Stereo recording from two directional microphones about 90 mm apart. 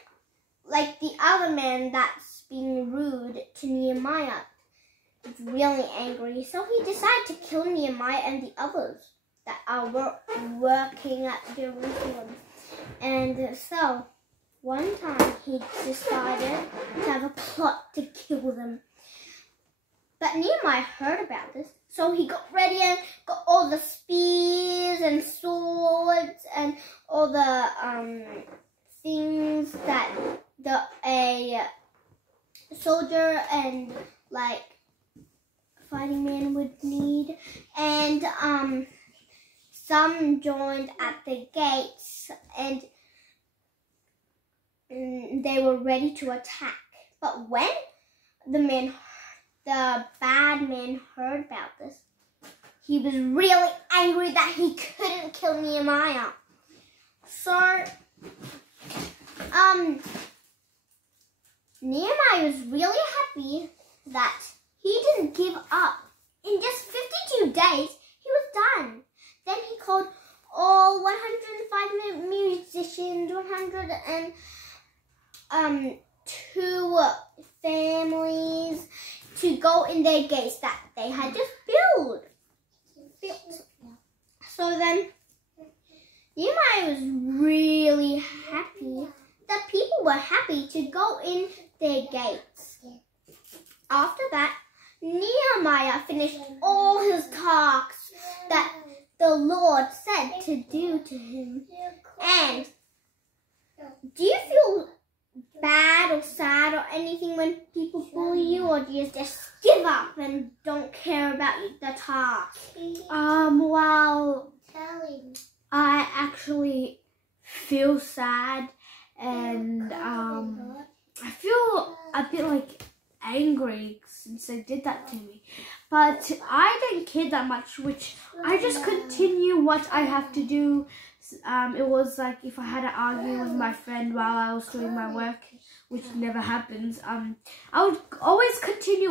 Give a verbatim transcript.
like the other man that's being rude to Nehemiah is really angry, so he decided to kill Nehemiah and the others that are wor working at Jerusalem. And so, one time he decided to have a plot to kill them. But Nehemiah heard about this, so he got ready and got all the spears and swords and all the um, things that the a soldier and like fighting man would need. And um, some joined at the gates, and they were ready to attack. But when the man, the bad man heard about this, he was really angry that he couldn't kill Nehemiah. So, um, Nehemiah was really happy that he didn't give up. In just fifty-two days, he was done. Then he called all one hundred five musicians, one hundred and um two families to go in their gates that they had just built. built. So then Nehemiah was really happy that people were happy to go in their gates. After that, Nehemiah finished all his tasks that the Lord said to do to him. And do you feel bad or sad or anything when people bully you, or do you just give up and don't care about the task? Um, well, I actually feel sad, and um, I feel a bit like angry since they did that to me. But I didn't care that much, which I just continue what I have to do. Um, it was like if I had to argue with my friend while I was doing my work, which never happens, um, I would always continue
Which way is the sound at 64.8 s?
25° right (ahead or behind).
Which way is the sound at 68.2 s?
25° right (ahead or behind).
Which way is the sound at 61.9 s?
30° right (ahead or behind).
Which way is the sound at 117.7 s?
25° left (ahead or behind).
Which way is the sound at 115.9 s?
25° left (ahead or behind).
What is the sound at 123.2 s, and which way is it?
A woman's voice, 25° left (ahead or behind).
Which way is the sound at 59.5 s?
30° right (ahead or behind).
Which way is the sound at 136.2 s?
25° left (ahead or behind).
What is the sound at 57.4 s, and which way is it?
A child's voice, 30° right (ahead or behind).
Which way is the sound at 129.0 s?
25° left (ahead or behind).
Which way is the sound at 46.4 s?
30° right (ahead or behind).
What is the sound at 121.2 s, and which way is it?
A woman's voice, 20° left (ahead or behind).